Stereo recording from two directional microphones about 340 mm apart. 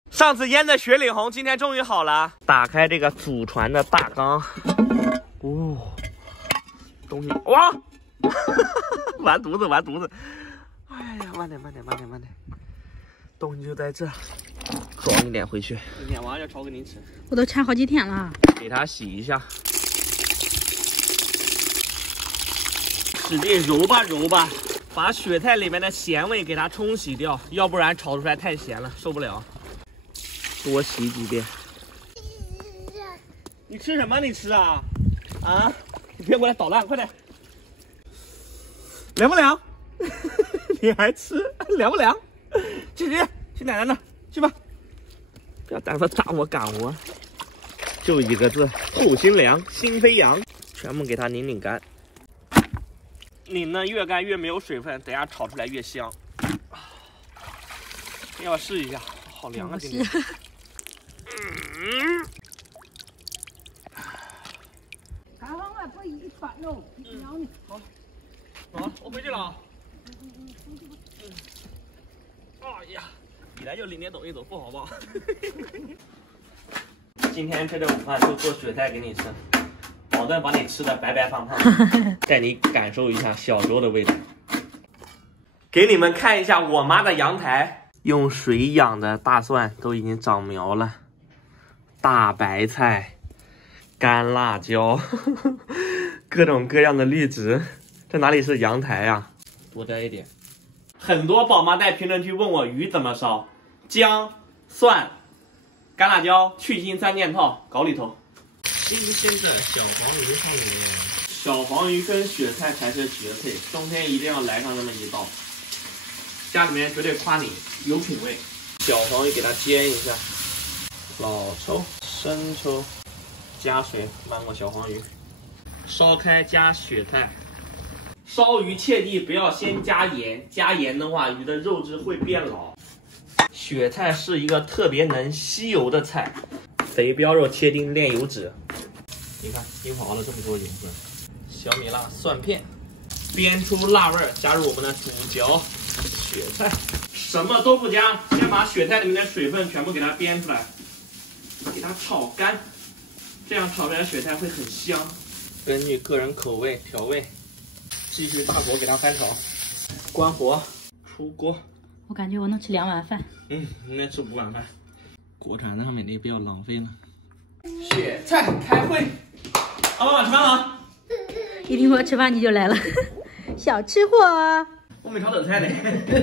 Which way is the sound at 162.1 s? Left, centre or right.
Centre.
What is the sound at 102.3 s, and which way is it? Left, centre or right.
Speech, centre.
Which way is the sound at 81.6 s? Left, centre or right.
Centre.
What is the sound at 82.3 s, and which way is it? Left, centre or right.
Speech, right.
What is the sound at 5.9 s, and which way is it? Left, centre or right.
Dishes, right.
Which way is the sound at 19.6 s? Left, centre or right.
Centre.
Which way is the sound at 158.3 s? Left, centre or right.
Left.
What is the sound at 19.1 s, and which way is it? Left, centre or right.
Speech, centre.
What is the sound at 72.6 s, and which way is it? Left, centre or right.
Speech, centre.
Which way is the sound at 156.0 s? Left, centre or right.
Centre.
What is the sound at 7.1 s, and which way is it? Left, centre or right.
Speech, centre.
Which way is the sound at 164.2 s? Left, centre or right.
Left.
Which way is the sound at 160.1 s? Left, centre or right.
Left.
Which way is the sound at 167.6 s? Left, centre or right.
Centre.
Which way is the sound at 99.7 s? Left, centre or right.
Centre.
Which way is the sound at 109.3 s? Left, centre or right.
Left.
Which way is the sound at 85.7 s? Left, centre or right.
Centre.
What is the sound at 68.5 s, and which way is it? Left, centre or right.
Speech, centre.